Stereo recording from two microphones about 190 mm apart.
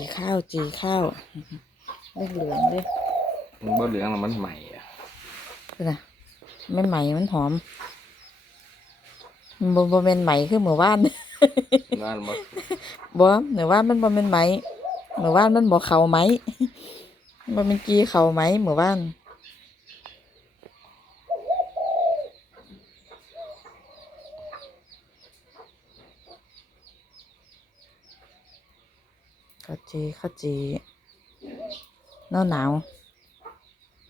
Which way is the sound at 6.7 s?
20° left (ahead or behind).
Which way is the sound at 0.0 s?
25° left (ahead or behind).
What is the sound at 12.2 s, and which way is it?
Speech, 25° left (ahead or behind).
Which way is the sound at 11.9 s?
15° left (ahead or behind).